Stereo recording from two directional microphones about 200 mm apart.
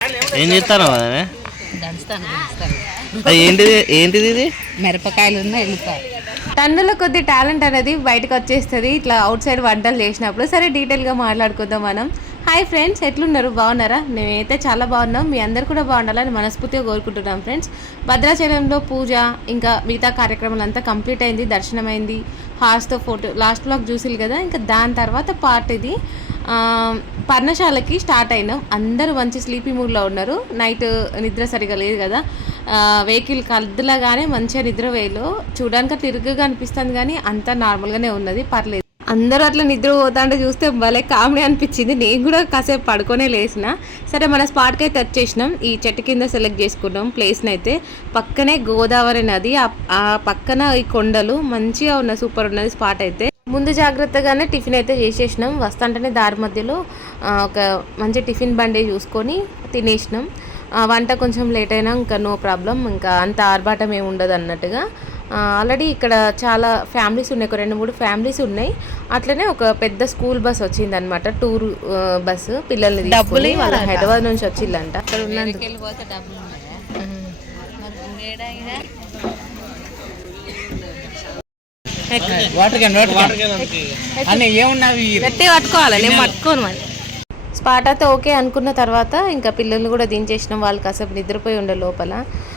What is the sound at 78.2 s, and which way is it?
Speech, centre (ahead or behind).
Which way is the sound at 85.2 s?
5° right (ahead or behind).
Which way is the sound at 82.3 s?
50° left (ahead or behind).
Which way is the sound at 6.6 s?
15° left (ahead or behind).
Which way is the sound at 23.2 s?
20° left (ahead or behind).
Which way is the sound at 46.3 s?
10° left (ahead or behind).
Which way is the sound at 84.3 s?
45° right (ahead or behind).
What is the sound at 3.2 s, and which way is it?
Speech, centre (ahead or behind).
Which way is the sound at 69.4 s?
10° left (ahead or behind).